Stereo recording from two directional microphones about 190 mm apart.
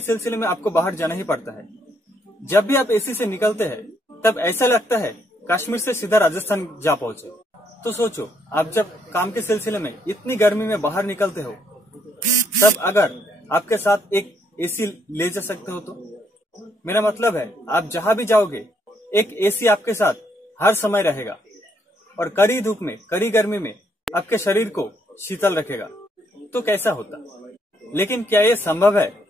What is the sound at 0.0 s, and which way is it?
Speech, 15° left (ahead or behind).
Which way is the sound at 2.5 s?
15° left (ahead or behind).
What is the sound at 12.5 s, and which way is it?
Speech, 15° left (ahead or behind).